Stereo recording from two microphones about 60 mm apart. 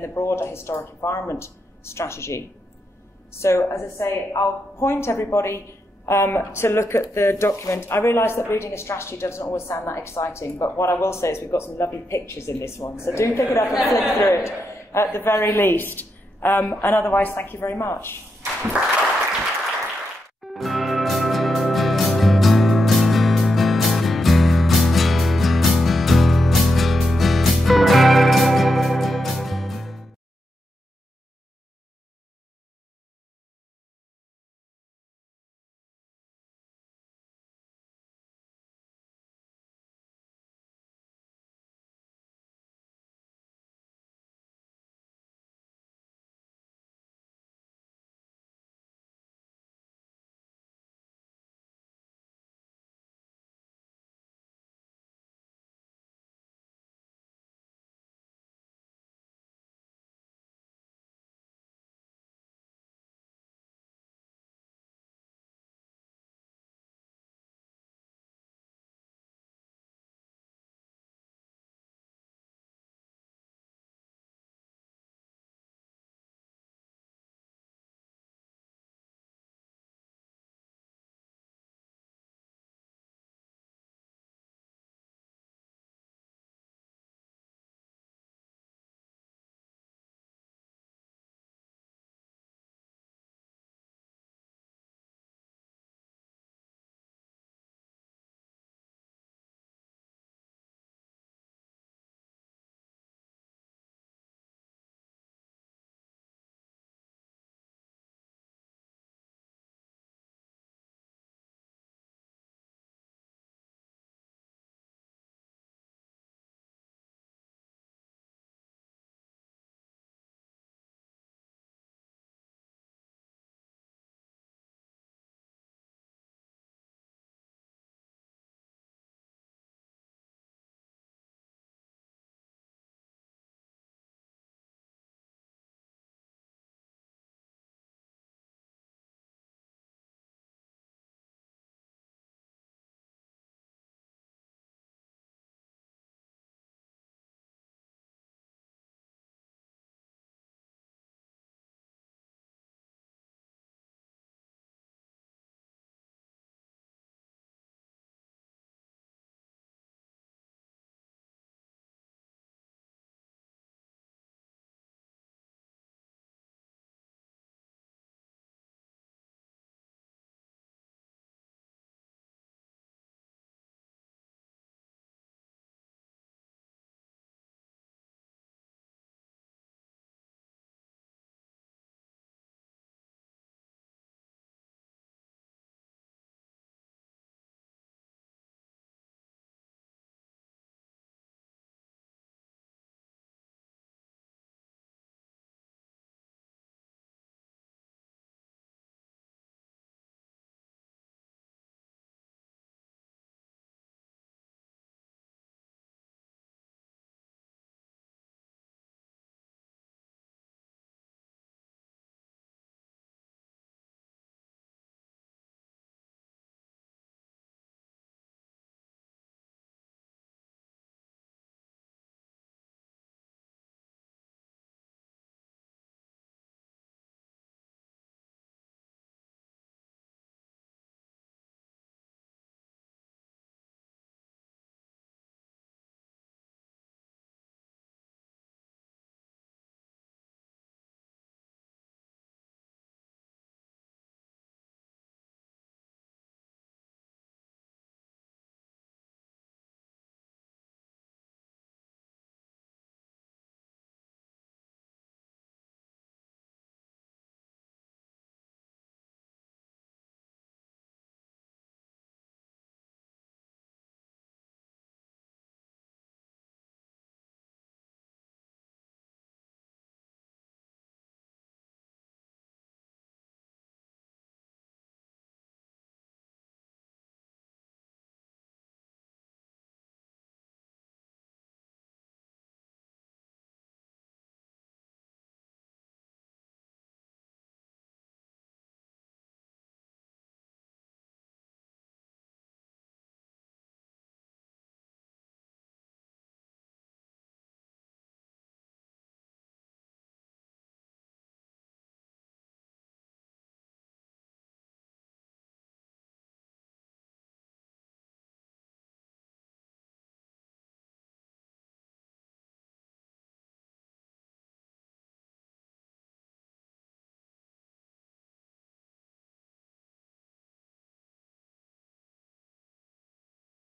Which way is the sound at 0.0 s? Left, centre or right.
Left.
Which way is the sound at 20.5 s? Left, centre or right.
Centre.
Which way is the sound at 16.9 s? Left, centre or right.
Left.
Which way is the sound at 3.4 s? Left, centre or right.
Left.